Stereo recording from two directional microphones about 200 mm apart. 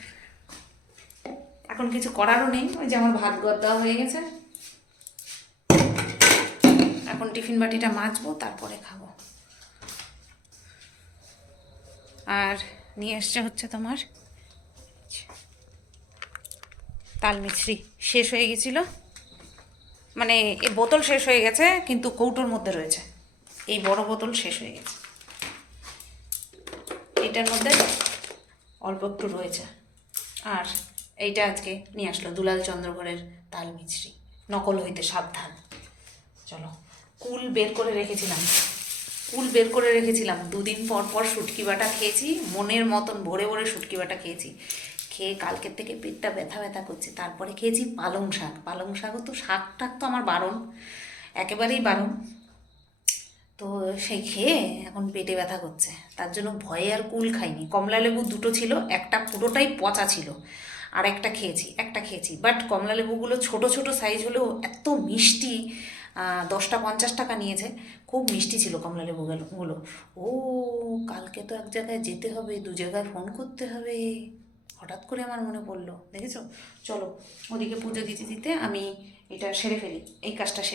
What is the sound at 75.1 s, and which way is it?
A woman's voice, 5° right (ahead or behind).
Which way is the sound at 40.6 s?
Centre (ahead or behind).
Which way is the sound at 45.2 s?
Centre (ahead or behind).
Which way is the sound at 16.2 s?
25° right (ahead or behind).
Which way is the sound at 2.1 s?
5° left (ahead or behind).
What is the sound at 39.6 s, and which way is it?
A woman's voice, centre (ahead or behind).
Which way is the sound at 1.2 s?
Centre (ahead or behind).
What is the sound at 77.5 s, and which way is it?
A woman's voice, centre (ahead or behind).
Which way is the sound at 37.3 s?
15° right (ahead or behind).